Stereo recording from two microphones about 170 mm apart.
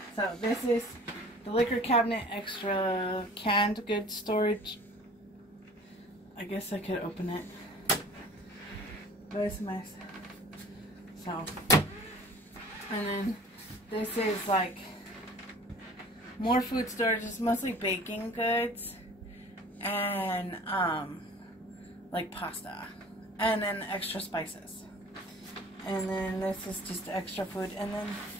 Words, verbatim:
So this is the liquor cabinet extra canned goods storage. I guess I could open it, but it's a mess. So, and then this is like more food storage. It's mostly baking goods and um, like pasta, and then extra spices. And then this is just extra food. And then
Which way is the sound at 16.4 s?
20° left (ahead or behind).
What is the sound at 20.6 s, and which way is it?
A woman's voice, 30° left (ahead or behind).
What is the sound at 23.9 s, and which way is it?
A woman's voice, 35° left (ahead or behind).